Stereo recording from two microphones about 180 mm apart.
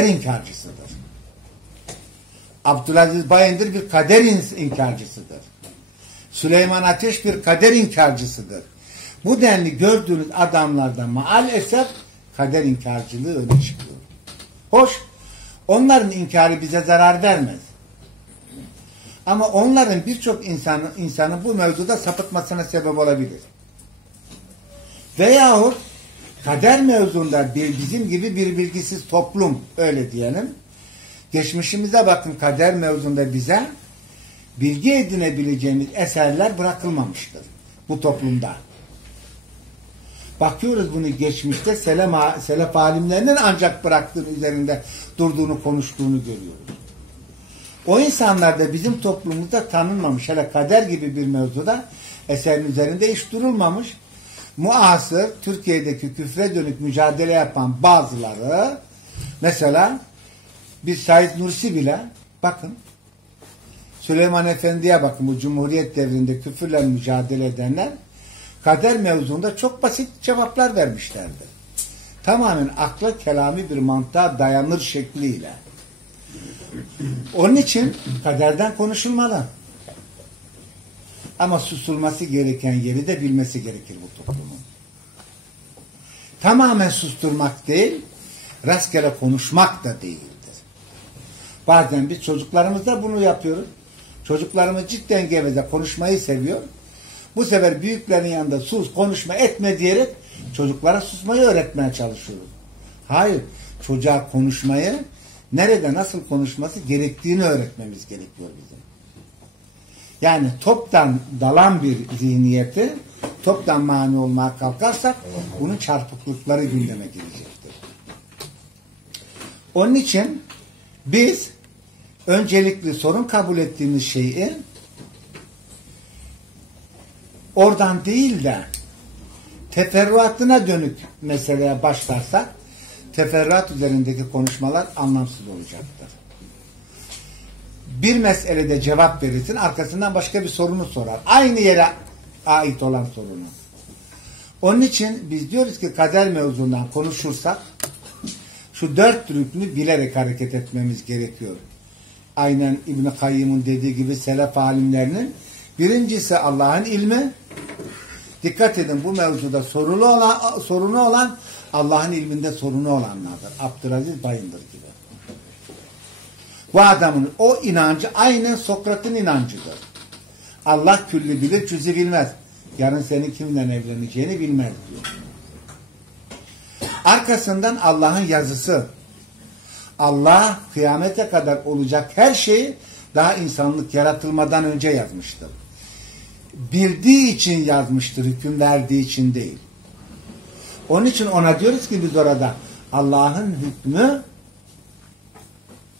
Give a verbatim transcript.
inkarcısıdır. Abdülaziz Bayındır bir kader inkarcısıdır. Süleyman Ateş bir kader inkarcısıdır. Bu denli gördüğünüz adamlarda maalesef kader inkarcılığı öne çıkıyor. Hoş, onların inkarı bize zarar vermez. Ama onların birçok insanı, insanın bu mevzuda sapıtmasına sebep olabilir. Veyahut kader mevzunda bir, bizim gibi bir bilgisiz toplum, öyle diyelim. Geçmişimize bakın, kader mevzunda bize bilgi edinebileceğimiz eserler bırakılmamıştır bu toplumda. Bakıyoruz bunu geçmişte selef, selef alimlerinin ancak bıraktığını, üzerinde durduğunu, konuştuğunu görüyoruz. O insanlar da bizim toplumumuzda tanınmamış. Hele kader gibi bir mevzuda eserin üzerinde hiç durulmamış. Muasır, Türkiye'deki küfre dönük mücadele yapan bazıları, mesela bir Said Nursi bile, bakın, Süleyman Efendi'ye bakın, bu Cumhuriyet devrinde küfürle mücadele edenler, kader mevzunda çok basit cevaplar vermişlerdi. Tamamen akla, kelami bir mantığa dayanır şekliyle. Onun için kaderden konuşulmalı. Ama susulması gereken yeri de bilmesi gerekir bu toplumun. Tamamen susturmak değil, rastgele konuşmak da değildir. Bazen biz çocuklarımızda bunu yapıyoruz. Çocuklarımız cidden geveze, konuşmayı seviyor. Bu sefer büyüklerin yanında sus, konuşma, etme diyerek çocuklara susmayı öğretmeye çalışıyoruz. Hayır, çocuğa konuşmayı, nerede nasıl konuşması gerektiğini öğretmemiz gerekiyor bizim. Yani toptan dalan bir zihniyeti toptan mani olmaya kalkarsak bunun çarpıklıkları gündeme gelecektir. Onun için biz öncelikli sorun kabul ettiğimiz şeyi oradan değil de teferruatına dönük meseleye başlarsak teferruat üzerindeki konuşmalar anlamsız olacaktır. Bir meselede cevap verirsin, arkasından başka bir sorunu sorar. Aynı yere ait olan sorunu. Onun için biz diyoruz ki kader mevzundan konuşursak şu dört rüknü bilerek hareket etmemiz gerekiyor. Aynen İbn-i Kayyım'ın dediği gibi selef alimlerinin birincisi Allah'ın ilmi. Dikkat edin, bu mevzuda sorunu olan, sorunu olan Allah'ın ilminde sorunu olanlardır. Abdülaziz Bayındır gibi. Bu adamın o inancı aynen Sokrat'ın inancıdır. Allah külli bilir, cüz'i bilmez. Yarın senin kimden evleneceğini bilmez diyor. Arkasından Allah'ın yazısı. Allah kıyamete kadar olacak her şeyi daha insanlık yaratılmadan önce yazmıştır. Bildiği için yazmıştır, hüküm verdiği için değil. Onun için ona diyoruz ki biz orada Allah'ın hükmü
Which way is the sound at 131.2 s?
45° right (ahead or behind).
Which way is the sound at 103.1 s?
45° right (ahead or behind).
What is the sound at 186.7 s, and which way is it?
A man's voice, 45° right (ahead or behind).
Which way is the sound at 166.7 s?
45° right (ahead or behind).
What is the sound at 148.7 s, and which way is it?
Speech, 45° right (ahead or behind).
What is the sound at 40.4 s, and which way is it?
Speech, 45° right (ahead or behind).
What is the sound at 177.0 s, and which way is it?
A man's voice, 45° right (ahead or behind).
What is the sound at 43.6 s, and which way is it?
Speech, 45° right (ahead or behind).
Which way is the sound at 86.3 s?
45° right (ahead or behind).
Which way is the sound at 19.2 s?
45° right (ahead or behind).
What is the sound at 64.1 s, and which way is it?
Speech, 50° right (ahead or behind).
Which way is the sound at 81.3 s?
45° right (ahead or behind).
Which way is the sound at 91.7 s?
45° right (ahead or behind).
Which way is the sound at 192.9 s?
45° right (ahead or behind).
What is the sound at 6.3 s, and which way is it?
A man's voice, 45° right (ahead or behind).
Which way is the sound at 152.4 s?
45° right (ahead or behind).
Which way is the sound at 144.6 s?
45° right (ahead or behind).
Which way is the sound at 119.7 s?
45° right (ahead or behind).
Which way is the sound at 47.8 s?
45° right (ahead or behind).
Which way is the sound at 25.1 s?
45° right (ahead or behind).